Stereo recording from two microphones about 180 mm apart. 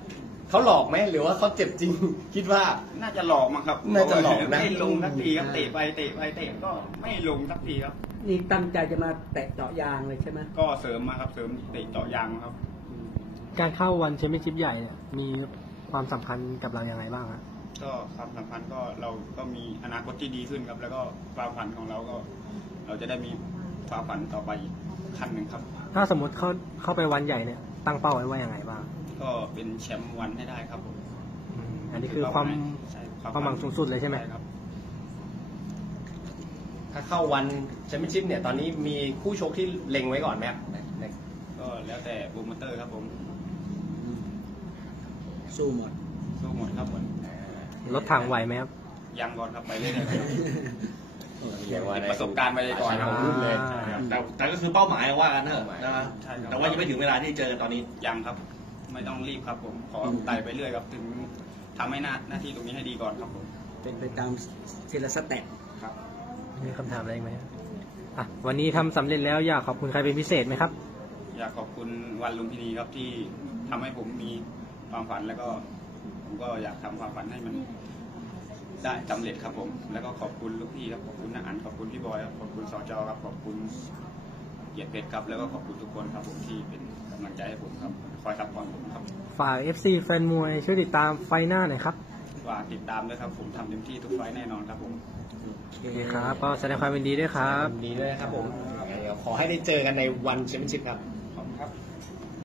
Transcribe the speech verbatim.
เขาหลอกไหมหรือว่าเขาเจ็บจริงคิดว่าน่าจะหลอกมั้งครับน่าจะหลอกนะไม่ลงสักทีครับเตะไปเตะไปเตะก็ไม่ลงสักทีครับนี่ตั้งใจจะมาเตะเจาะยางเลยใช่ไหมก็เสริมมาครับเสริมเตะเจาะยางครับการเข้าวันแชมเปี้ยนชิพใหญ่เนี่ยมีความสำคัญกับเราอย่างไรบ้างครับก็ความสำคัญก็เราก็มีอนาคตที่ดีขึ้นครับแล้วก็ความฝันของเราก็เราจะได้มีความฝันต่อไปอีกขั้นหนึ่งครับถ้าสมมติเข้าเข้าไปวันใหญ่เนี่ยตั้งเป้าไว้ว่าอย่างไรบ้างก็เป็นแชมป์วันให้ได้ครับผมอันนี้คือความความหวังสูงสุดเลยใช่ไหมครับถ้าเข้าวันแชมเปี้ยนชิพเนี่ยตอนนี้มีคู่ชกที่เล็งไว้ก่อนไหมครับก็แล้วแต่โปรโมเตอร์ครับผมสู้หมดสู้หมดครับผมรถถังไหวไหมครับยังก่อนครับไปเรื่อยๆประสบการณ์ไปเลยก่อนครับเลยแต่แต่ก็คือเป้าหมายว่ากันเถอะนะครับแต่ว่ายังไม่ถึงเวลาที่เจอตอนนี้ยังครับไม่ต้องรีบครับผมขอไต่ไปเรื่อยครับถึงทำให้หน้าหน้าที่ตรงนี้ให้ดีก่อนครับผมเป็นไปตามทีละสเต็ปครับมีคำถามอะไรไหมอ่ะวันนี้ทำสำเร็จแล้วอยากขอบคุณใครเป็นพิเศษไหมครับอยากขอบคุณวันลุมพินีครับที่ทำให้ผมมีความฝันแล้วก็ผมก็อยากทำความฝันให้มันได้สำเร็จครับผมแล้วก็ขอบคุณลูกพี่ครับขอบคุณน้าอั๋นขอบคุณพี่บอยครับขอบคุณสจครับขอบคุณเกียรติเพชรครับแล้วก็ขอบคุณทุกคนครับผมที่เป็นกำลังใจให้ผมครับคอยซัพพอร์ตผมครับฝาก เอฟ ซี แฟนมวยช่วยติดตามไฟหน้าหน่อยครับฝากติดตามด้วยครับผมทำเต็มที่ทุกไฟแน่นอนครับผมโอเคครับก็แสดงความยินดีด้วยครับยินดีด้วยครับผมขอให้ได้เจอกันในวันแชมเปี้ยนชิพครับขอบคุณครับ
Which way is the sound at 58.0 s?
Centre (ahead or behind).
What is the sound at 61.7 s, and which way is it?
A man's voice, centre (ahead or behind).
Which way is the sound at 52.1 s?
Centre (ahead or behind).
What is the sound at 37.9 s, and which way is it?
A man's voice, centre (ahead or behind).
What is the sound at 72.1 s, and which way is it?
A man's voice, centre (ahead or behind).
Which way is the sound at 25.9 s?
15° left (ahead or behind).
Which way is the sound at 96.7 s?
Centre (ahead or behind).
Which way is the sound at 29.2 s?
Centre (ahead or behind).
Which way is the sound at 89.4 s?
15° left (ahead or behind).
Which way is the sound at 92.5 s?
Centre (ahead or behind).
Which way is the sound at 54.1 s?
65° right (ahead or behind).